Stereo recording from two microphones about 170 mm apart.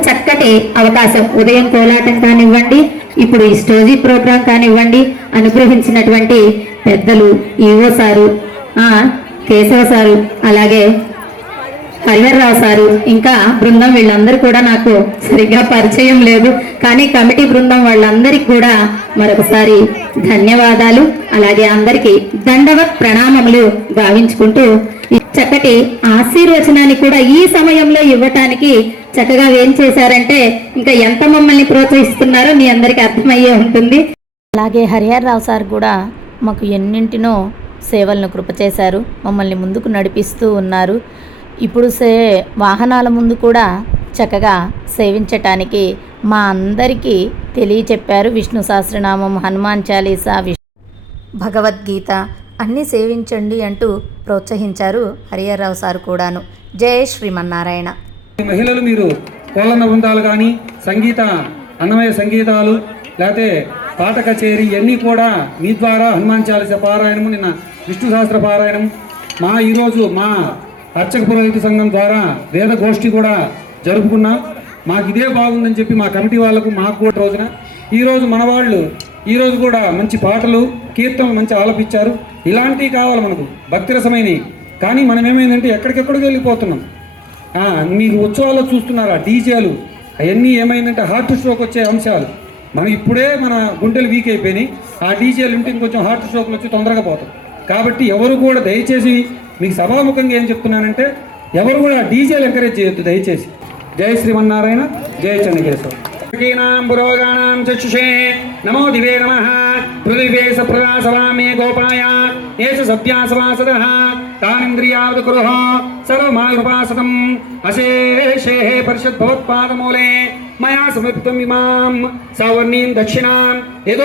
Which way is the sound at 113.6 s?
50° right (ahead or behind).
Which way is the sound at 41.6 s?
5° right (ahead or behind).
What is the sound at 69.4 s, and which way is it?
A man's voice, 55° right (ahead or behind).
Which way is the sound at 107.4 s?
70° right (ahead or behind).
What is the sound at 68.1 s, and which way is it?
A man's voice, 40° right (ahead or behind).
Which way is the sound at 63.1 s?
60° right (ahead or behind).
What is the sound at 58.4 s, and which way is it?
A man's voice, 60° right (ahead or behind).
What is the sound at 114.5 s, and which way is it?
A man's voice, 60° right (ahead or behind).